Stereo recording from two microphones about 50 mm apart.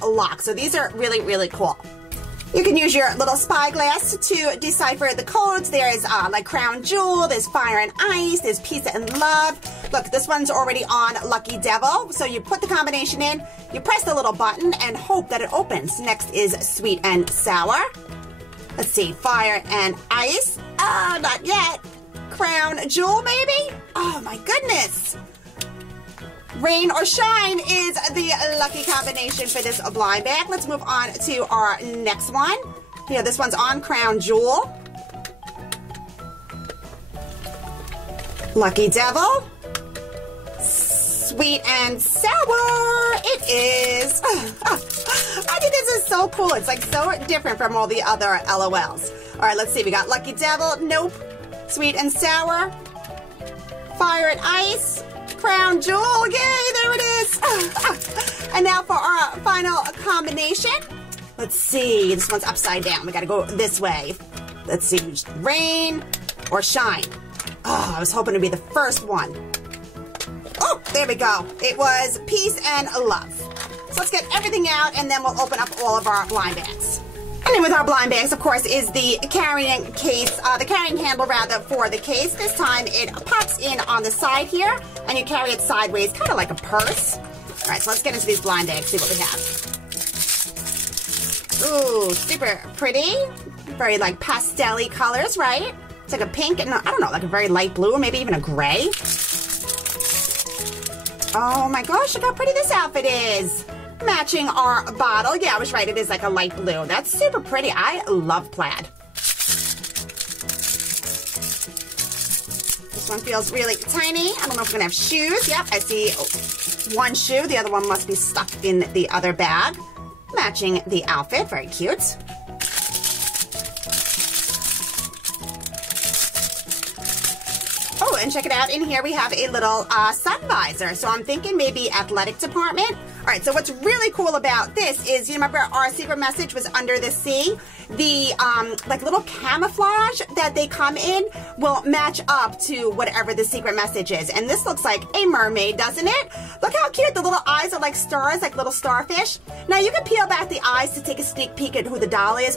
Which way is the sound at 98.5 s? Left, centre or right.
Centre.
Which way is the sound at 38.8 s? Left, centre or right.
Centre.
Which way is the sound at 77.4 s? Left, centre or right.
Centre.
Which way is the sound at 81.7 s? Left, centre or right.
Centre.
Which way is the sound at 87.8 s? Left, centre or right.
Right.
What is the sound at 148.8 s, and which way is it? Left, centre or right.
Speech, centre.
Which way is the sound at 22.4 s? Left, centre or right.
Centre.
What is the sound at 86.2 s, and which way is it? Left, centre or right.
A woman's voice, centre.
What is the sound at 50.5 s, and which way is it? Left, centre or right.
Speech, centre.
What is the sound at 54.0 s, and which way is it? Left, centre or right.
Speech, centre.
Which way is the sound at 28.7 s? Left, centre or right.
Centre.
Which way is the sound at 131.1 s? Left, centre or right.
Centre.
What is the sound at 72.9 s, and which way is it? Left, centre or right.
A woman's voice, centre.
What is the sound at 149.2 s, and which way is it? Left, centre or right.
A woman's voice, centre.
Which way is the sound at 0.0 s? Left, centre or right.
Centre.